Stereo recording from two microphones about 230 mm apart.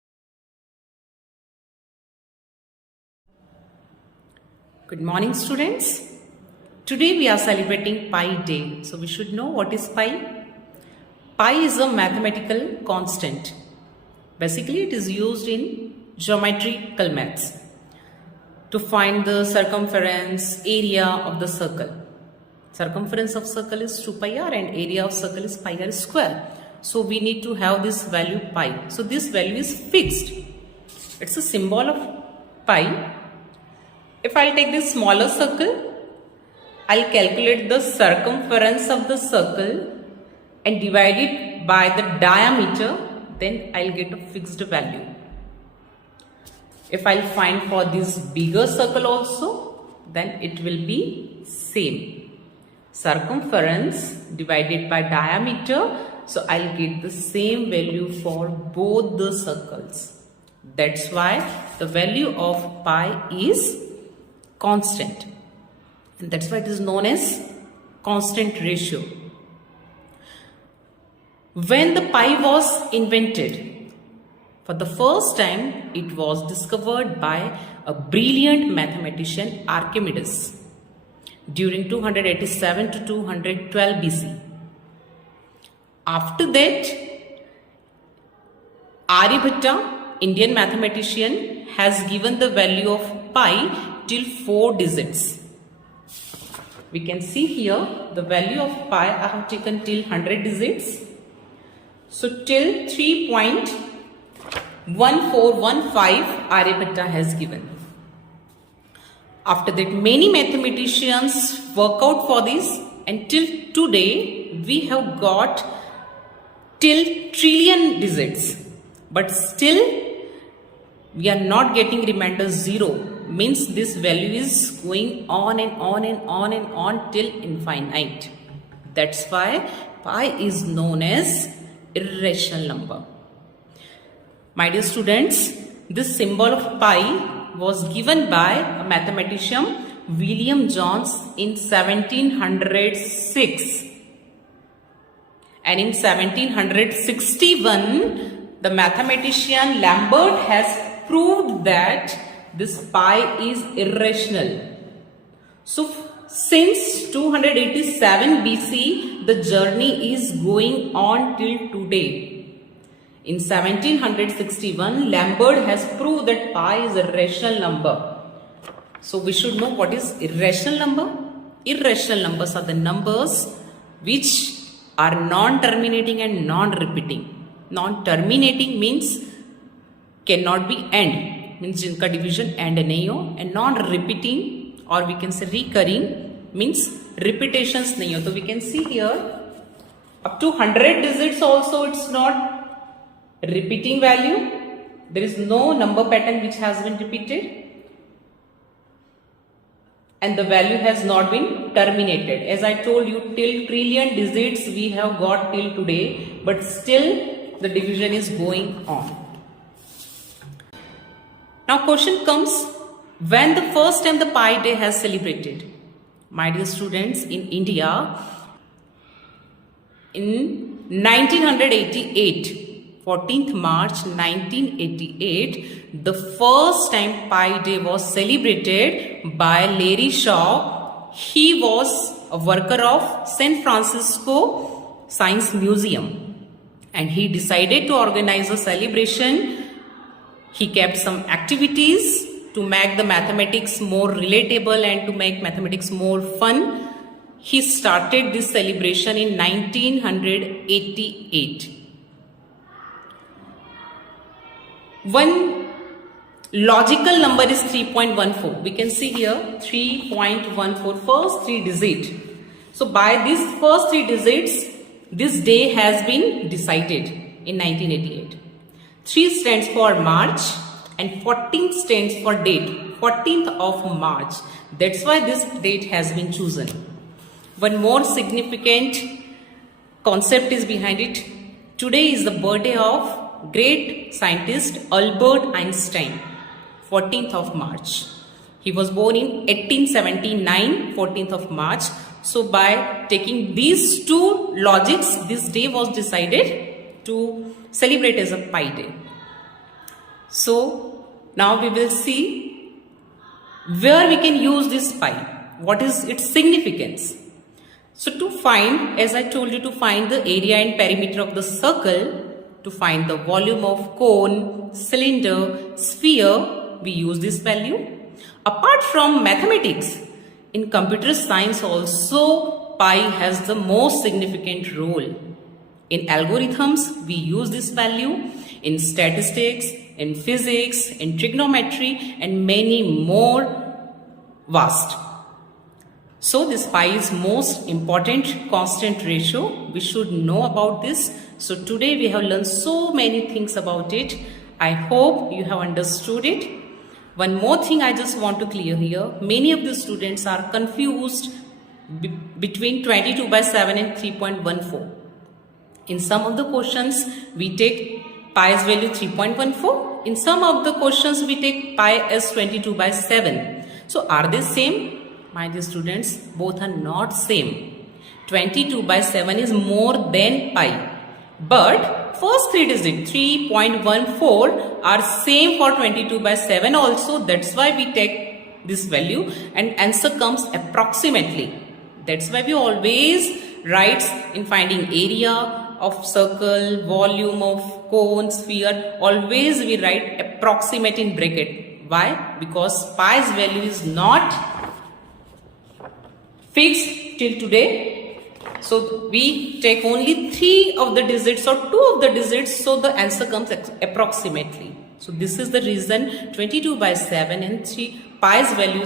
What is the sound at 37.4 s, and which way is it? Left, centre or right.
A woman's voice, centre.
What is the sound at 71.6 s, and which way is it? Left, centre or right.
A woman's voice, centre.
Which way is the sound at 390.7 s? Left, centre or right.
Centre.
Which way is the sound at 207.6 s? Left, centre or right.
Centre.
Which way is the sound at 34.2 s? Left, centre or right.
Centre.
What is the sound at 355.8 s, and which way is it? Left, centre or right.
A woman's voice, centre.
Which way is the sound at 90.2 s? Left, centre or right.
Centre.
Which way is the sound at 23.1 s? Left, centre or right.
Centre.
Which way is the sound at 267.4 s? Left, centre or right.
Centre.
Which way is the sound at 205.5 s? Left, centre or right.
Centre.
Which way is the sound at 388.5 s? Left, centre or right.
Centre.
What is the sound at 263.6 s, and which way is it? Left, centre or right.
A woman's voice, centre.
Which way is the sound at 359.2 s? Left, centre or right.
Centre.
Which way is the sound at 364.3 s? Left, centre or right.
Centre.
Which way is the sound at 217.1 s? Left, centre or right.
Centre.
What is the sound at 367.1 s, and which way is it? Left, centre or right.
Speech, centre.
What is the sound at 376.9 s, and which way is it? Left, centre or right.
A man's voice, right.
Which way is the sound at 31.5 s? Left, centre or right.
Centre.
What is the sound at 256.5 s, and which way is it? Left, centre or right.
A woman's voice, centre.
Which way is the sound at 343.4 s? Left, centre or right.
Centre.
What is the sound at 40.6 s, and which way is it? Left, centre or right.
A woman's voice, centre.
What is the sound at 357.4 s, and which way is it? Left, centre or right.
A woman's voice, centre.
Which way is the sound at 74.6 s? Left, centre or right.
Centre.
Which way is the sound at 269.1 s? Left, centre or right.
Centre.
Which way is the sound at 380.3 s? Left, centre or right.
Right.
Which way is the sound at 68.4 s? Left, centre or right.
Centre.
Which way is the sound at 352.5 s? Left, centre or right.
Centre.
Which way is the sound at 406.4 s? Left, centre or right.
Centre.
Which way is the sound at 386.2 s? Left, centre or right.
Centre.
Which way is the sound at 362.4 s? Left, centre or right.
Centre.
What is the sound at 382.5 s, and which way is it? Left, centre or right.
Speech, centre.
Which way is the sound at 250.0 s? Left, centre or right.
Centre.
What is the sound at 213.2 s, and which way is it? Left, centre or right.
A woman's voice, centre.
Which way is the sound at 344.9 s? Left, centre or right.
Centre.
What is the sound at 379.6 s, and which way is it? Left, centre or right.
Speech, centre.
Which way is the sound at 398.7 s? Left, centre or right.
Right.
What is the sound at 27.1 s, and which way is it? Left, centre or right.
A woman's voice, centre.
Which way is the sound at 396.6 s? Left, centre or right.
Right.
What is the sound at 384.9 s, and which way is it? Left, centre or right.
Speech, centre.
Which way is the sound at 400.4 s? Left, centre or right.
Centre.